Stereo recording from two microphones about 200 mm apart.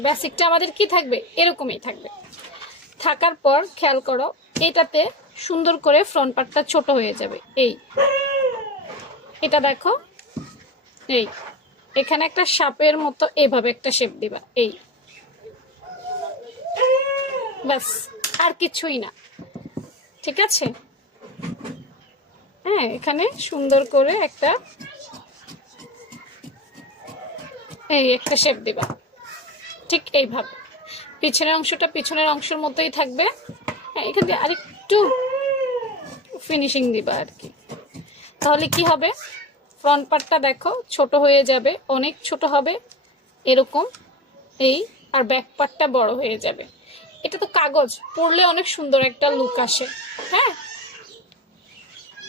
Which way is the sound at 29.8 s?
30° left (ahead or behind).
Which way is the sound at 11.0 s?
30° left (ahead or behind).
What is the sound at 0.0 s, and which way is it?
Speech, 25° left (ahead or behind).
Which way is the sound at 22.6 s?
30° left (ahead or behind).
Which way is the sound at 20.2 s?
30° left (ahead or behind).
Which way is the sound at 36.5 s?
30° left (ahead or behind).